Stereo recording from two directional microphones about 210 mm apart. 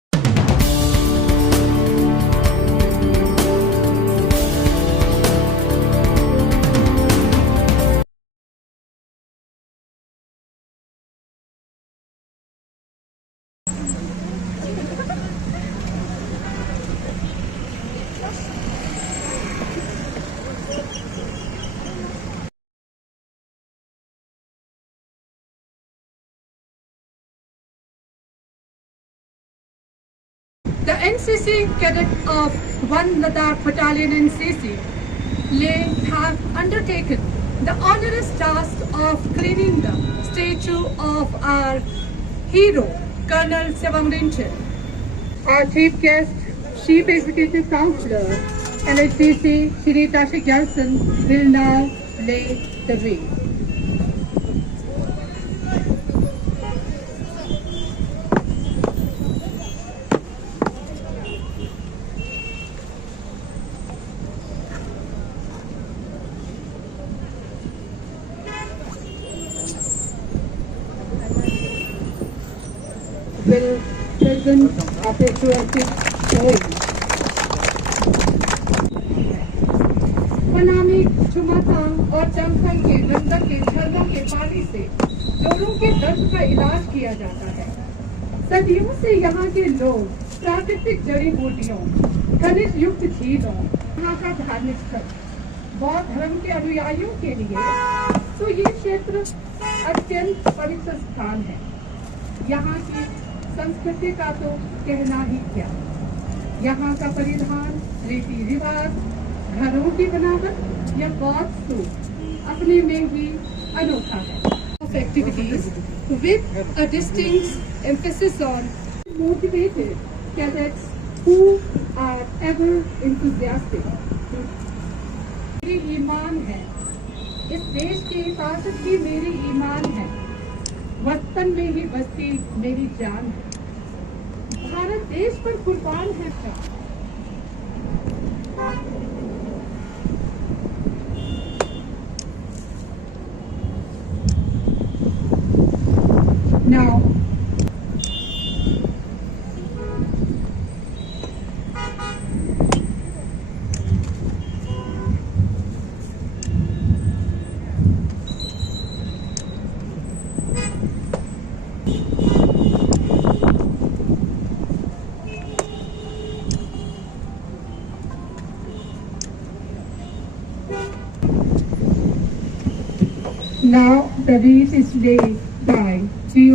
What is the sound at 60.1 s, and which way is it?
Music, 5° right (ahead or behind).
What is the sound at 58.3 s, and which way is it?
Run, 5° left (ahead or behind).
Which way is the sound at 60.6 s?
10° left (ahead or behind).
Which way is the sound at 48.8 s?
55° right (ahead or behind).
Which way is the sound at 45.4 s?
50° right (ahead or behind).